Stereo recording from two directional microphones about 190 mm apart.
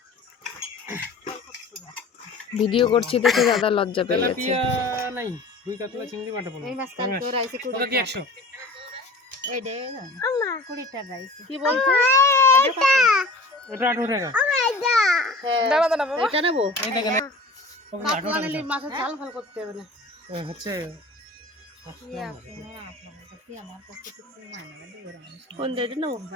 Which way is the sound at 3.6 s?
25° left (ahead or behind).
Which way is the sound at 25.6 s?
30° right (ahead or behind).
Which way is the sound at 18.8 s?
25° right (ahead or behind).